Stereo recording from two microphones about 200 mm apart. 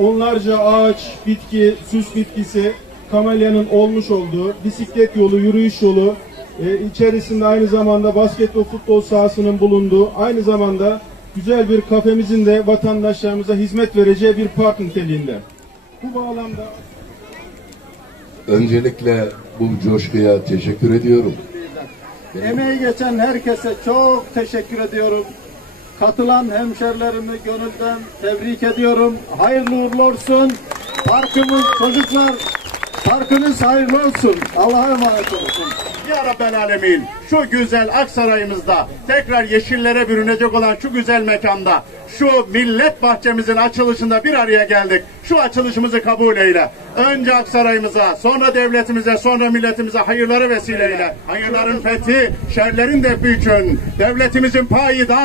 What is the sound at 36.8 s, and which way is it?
A man's voice, 50° left (ahead or behind).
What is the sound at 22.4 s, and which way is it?
A man's voice, 50° left (ahead or behind).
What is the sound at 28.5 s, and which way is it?
A man's voice, 50° left (ahead or behind).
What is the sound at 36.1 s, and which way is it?
A man's voice, 50° left (ahead or behind).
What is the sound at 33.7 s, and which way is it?
A man's voice, 50° left (ahead or behind).